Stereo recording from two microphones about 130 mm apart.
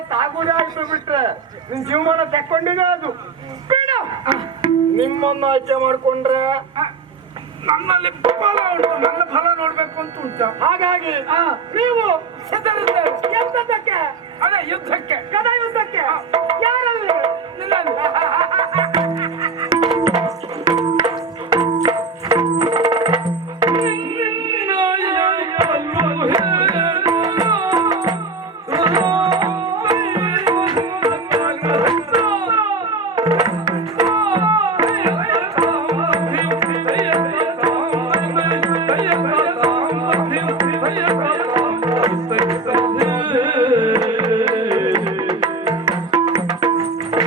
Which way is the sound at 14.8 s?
35° right (ahead or behind).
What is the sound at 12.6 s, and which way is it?
Speech, 45° right (ahead or behind).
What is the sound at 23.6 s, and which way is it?
Music, 30° right (ahead or behind).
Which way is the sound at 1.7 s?
45° right (ahead or behind).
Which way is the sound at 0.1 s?
35° right (ahead or behind).